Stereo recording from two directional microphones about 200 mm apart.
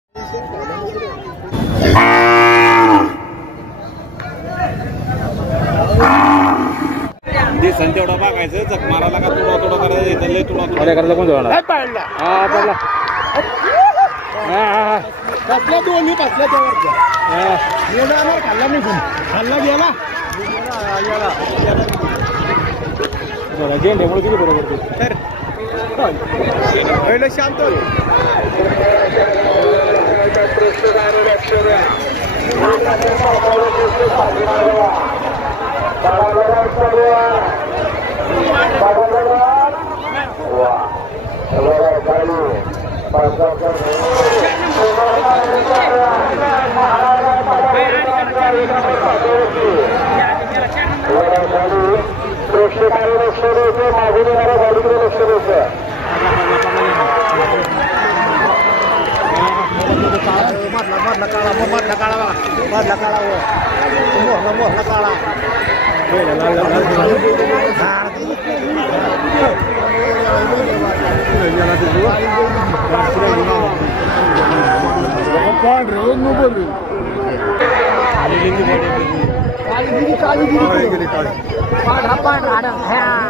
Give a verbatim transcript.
दिसन तेवढं बघायचं जख मारायला का तुडा तुडा करायचं लय तुडा तुडा करायला कोण जाणार हा पडला हा हा कसला दोन्ही कसला त्यावरचा हा गेला ना खाल्ला निघून खाल्ला गेला गेला जरा गेंड्यामुळे किती बरोबर तर पहिलं शांत प्रेक्षकांनी लक्ष द्यायचं मागून येणाऱ्या गाडीकडे लक्ष द्यायचं मधला काळा मधला काळा मधला काळा मोठला मोठला काळा काळी काळी काळी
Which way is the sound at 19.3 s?
30° left (ahead or behind).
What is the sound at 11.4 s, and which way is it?
Speech, 10° left (ahead or behind).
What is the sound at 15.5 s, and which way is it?
Speech, 30° left (ahead or behind).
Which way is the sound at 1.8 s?
5° left (ahead or behind).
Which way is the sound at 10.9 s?
Centre (ahead or behind).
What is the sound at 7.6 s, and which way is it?
Speech, 45° right (ahead or behind).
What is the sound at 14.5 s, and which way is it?
Speech, 10° right (ahead or behind).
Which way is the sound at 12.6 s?
Centre (ahead or behind).